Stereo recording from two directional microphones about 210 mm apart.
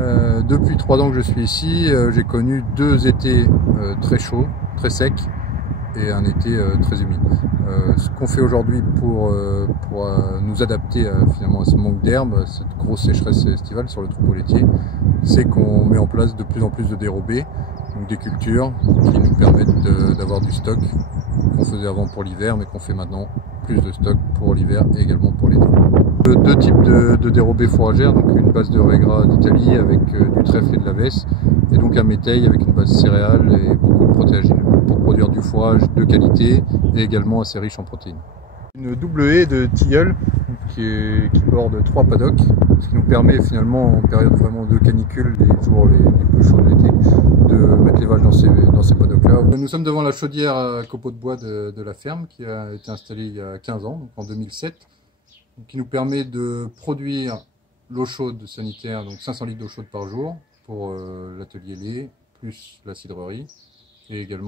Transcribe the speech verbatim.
Euh, depuis trois ans que je suis ici, euh, j'ai connu deux étés euh, très chauds, très secs, et un été euh, très humide. Euh, ce qu'on fait aujourd'hui pour, euh, pour euh, nous adapter euh, finalement à ce manque d'herbe, cette grosse sécheresse estivale sur le troupeau laitier, c'est qu'on met en place de plus en plus de dérobés, donc des cultures qui nous permettent d'avoir du stock qu'on faisait avant pour l'hiver, mais qu'on fait maintenant plus de stock pour l'hiver et également pour l'été. Deux types de, de dérobés fourragères, donc une base de régras d'Italie avec euh, du trèfle et de la vesse, et donc un métail avec une base céréale et beaucoup de protéagineux pour produire du fourrage de qualité et également assez riche en protéines. Une double haie de tilleul qui, est, qui borde trois paddocks, ce qui nous permet finalement en période vraiment de canicule, les jours les, les plus chauds de l'été, de mettre les vaches dans ces, dans ces paddocks là. Nous sommes devant la chaudière à copeaux de bois de, de la ferme qui a été installée il y a quinze ans, donc en deux mille sept, qui nous permet de produire l'eau chaude sanitaire, donc cinq cents litres d'eau chaude par jour pour euh, l'atelier lait, plus la cidrerie, et également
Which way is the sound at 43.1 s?
10° right (ahead or behind).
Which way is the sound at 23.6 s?
20° left (ahead or behind).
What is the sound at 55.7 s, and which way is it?
Speech, 20° right (ahead or behind).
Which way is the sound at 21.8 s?
20° left (ahead or behind).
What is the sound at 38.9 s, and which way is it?
Speech, 10° right (ahead or behind).